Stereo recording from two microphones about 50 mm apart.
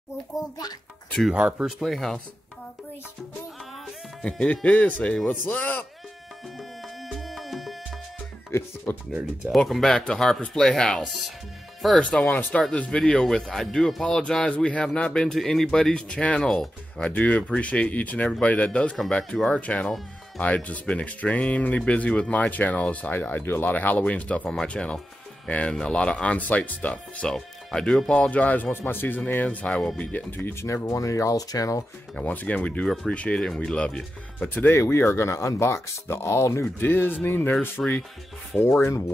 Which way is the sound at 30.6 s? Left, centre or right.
Left.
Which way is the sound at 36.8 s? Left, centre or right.
Left.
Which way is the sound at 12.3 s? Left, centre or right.
Left.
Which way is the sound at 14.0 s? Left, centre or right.
Left.